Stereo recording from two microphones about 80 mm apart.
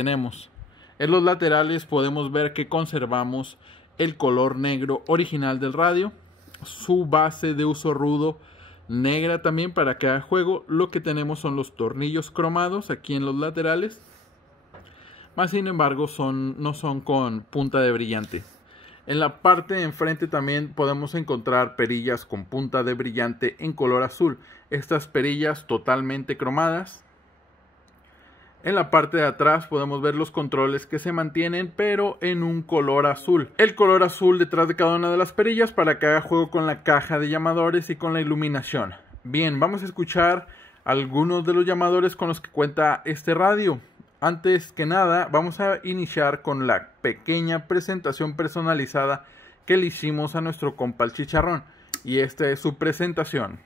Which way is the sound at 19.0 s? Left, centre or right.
Left.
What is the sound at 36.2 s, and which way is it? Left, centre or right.
Speech, left.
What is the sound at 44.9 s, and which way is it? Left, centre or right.
Speech, left.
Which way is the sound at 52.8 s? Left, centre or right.
Left.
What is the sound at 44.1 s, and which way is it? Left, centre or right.
Speech, left.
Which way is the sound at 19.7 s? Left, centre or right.
Left.